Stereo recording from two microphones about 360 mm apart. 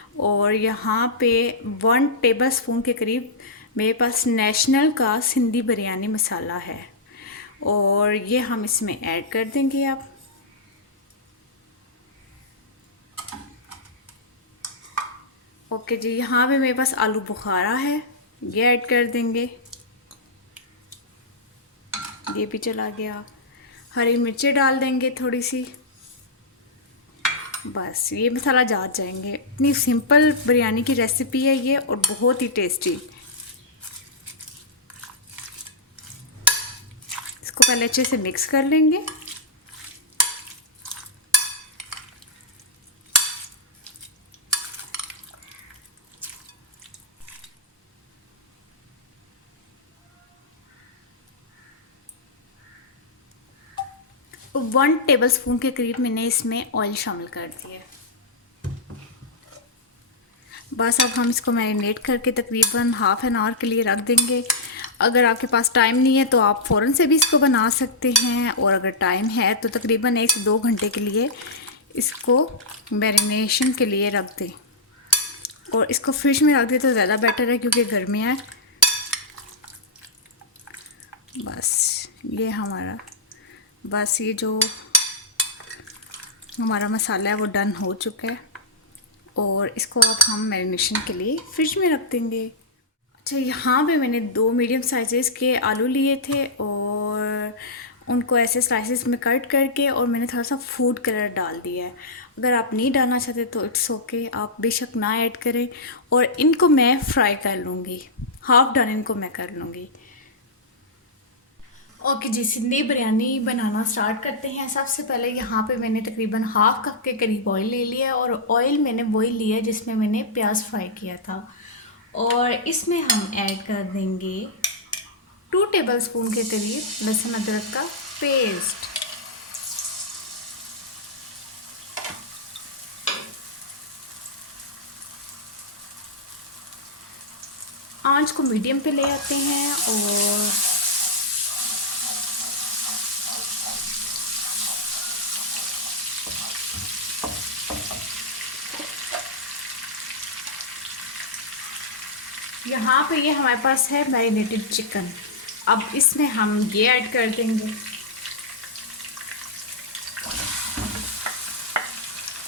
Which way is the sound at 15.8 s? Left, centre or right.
Left.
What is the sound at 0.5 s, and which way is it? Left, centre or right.
A woman's voice, left.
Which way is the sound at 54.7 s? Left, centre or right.
Left.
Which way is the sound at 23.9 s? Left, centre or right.
Left.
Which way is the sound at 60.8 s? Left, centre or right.
Left.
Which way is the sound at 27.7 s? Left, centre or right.
Left.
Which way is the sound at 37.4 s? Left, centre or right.
Left.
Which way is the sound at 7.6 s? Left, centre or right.
Left.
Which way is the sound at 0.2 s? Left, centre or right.
Left.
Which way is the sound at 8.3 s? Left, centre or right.
Left.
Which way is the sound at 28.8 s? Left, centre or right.
Left.